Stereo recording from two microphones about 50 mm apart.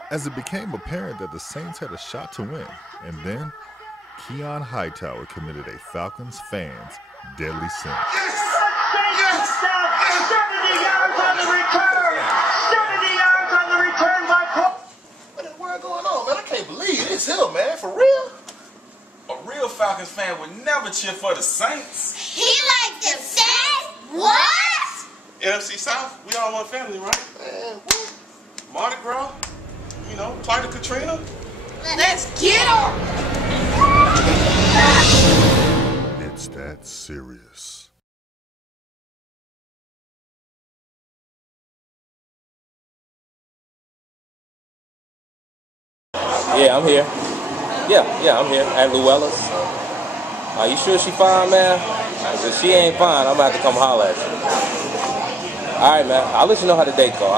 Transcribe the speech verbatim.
as it became apparent that the Saints had a shot to win. And then, Keon Hightower committed a Falcons fan's deadly sin. Yes! Yes! seventy yards on the return! seventy yards on the return by Paul. What in the world going on, man? I can't believe this here, man. For real? A real Falcons fan would never cheer for the Saints. He likes the Saints? What? N F C South, we all one family, right? Man, what? Mardi Gras, you know, Party Katrina. Let's get him! It's that serious. Yeah, I'm here. Yeah, yeah, I'm here at Luella's. Are you sure she fine, man? If she ain't fine, I'm gonna have to come holler at you. All right, man. I'll let you know how the date goes.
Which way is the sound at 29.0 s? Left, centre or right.
Centre.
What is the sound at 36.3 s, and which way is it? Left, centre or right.
Speech, centre.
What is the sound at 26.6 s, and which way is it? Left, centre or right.
Speech, right.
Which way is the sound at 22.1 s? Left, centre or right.
Centre.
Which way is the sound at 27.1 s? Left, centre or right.
Centre.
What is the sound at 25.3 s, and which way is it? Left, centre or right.
Speech, centre.